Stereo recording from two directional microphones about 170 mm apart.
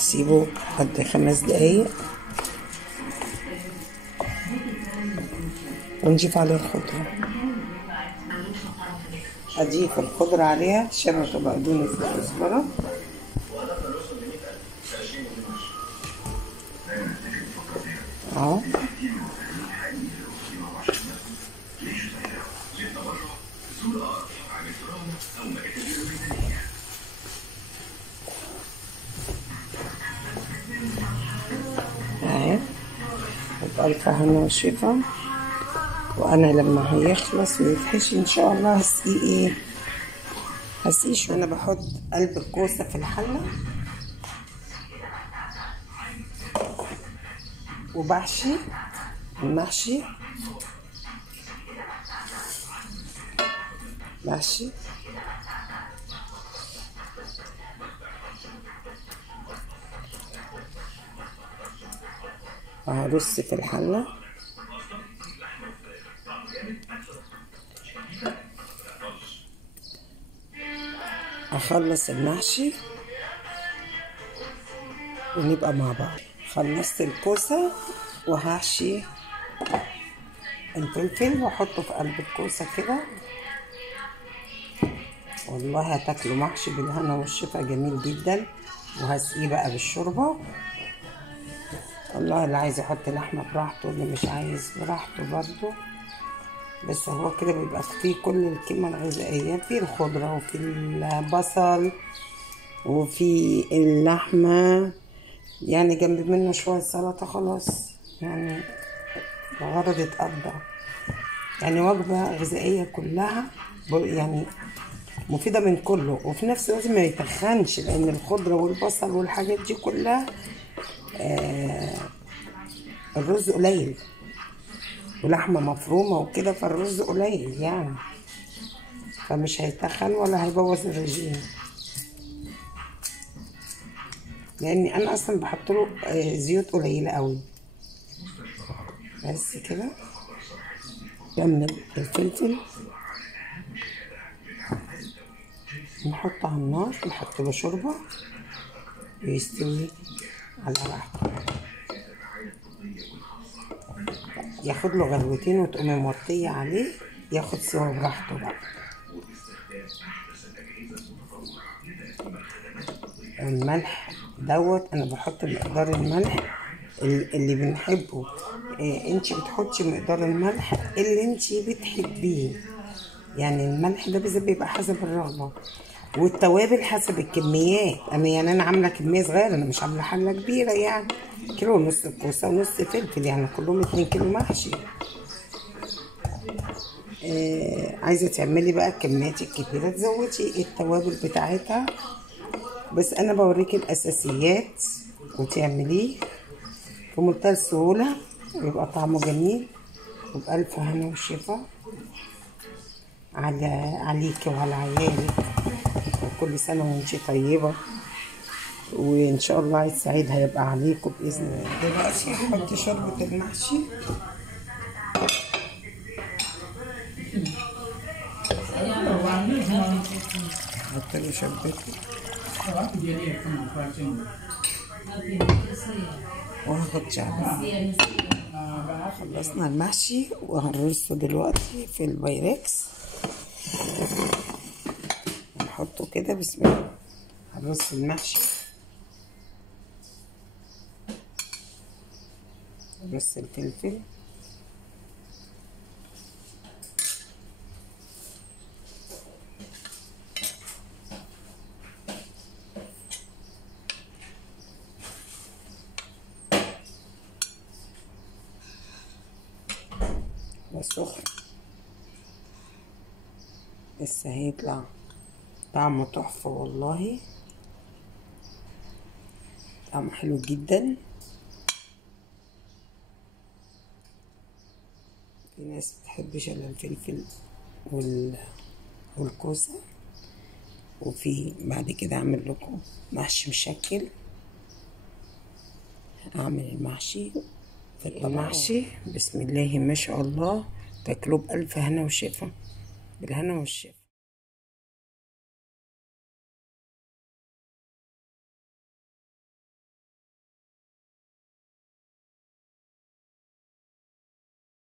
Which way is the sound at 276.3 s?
55° left (ahead or behind).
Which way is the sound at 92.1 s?
20° right (ahead or behind).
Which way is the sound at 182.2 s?
5° right (ahead or behind).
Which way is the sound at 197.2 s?
15° right (ahead or behind).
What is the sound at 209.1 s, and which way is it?
Speech, 20° right (ahead or behind).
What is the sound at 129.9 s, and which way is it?
Speech, 15° right (ahead or behind).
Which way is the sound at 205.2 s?
20° left (ahead or behind).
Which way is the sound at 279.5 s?
55° left (ahead or behind).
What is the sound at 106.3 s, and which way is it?
Speech, 20° right (ahead or behind).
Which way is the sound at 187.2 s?
20° right (ahead or behind).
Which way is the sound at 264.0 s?
50° left (ahead or behind).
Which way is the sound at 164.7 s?
10° right (ahead or behind).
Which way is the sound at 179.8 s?
Centre (ahead or behind).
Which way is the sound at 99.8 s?
15° right (ahead or behind).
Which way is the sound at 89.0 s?
15° right (ahead or behind).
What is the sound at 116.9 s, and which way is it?
Speech, 15° right (ahead or behind).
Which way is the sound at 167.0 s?
20° right (ahead or behind).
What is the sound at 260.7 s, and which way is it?
Speech, 55° left (ahead or behind).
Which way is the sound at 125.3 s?
15° right (ahead or behind).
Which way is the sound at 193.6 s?
15° right (ahead or behind).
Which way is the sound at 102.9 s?
20° right (ahead or behind).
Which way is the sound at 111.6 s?
Centre (ahead or behind).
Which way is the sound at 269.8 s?
55° left (ahead or behind).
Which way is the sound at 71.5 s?
35° right (ahead or behind).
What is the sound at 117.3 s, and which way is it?
Speech, 15° right (ahead or behind).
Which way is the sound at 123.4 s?
15° right (ahead or behind).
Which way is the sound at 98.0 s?
Centre (ahead or behind).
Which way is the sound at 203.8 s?
15° right (ahead or behind).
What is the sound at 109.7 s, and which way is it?
Speech, centre (ahead or behind).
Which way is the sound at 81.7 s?
20° right (ahead or behind).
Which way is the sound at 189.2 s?
Centre (ahead or behind).